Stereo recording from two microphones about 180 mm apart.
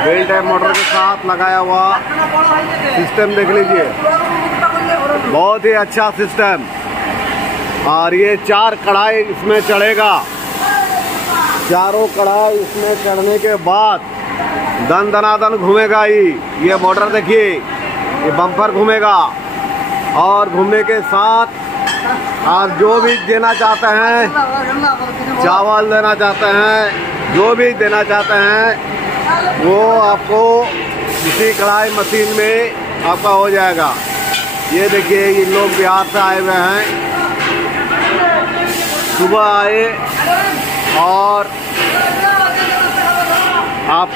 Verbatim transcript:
Belt है motor के साथ लगाया हुआ सिस्टम देख लीजिए, बहुत ही अच्छा सिस्टम। और ये चार कढ़ाई इसमें चढ़ेगा। चारों कढ़ाई इसमें चढ़ने के बाद दन दनादन घूमेगा ही। ये मोटर देखिए, ये बम्पर घूमेगा और घूमने के साथ आप जो भी देना चाहते हैं, चावल देना चाहते हैं, जो भी देना चाहते हैं वो आपको इसी कढ़ाई मशीन में आपका हो जाएगा। ये देखिए, ये लोग बिहार से आए हुए हैं, सुबह आए और आप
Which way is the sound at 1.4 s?
15° left (ahead or behind).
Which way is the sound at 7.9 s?
10° left (ahead or behind).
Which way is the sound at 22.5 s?
15° right (ahead or behind).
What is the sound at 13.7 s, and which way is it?
Speech, 15° left (ahead or behind).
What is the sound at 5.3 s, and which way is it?
Speech, 10° left (ahead or behind).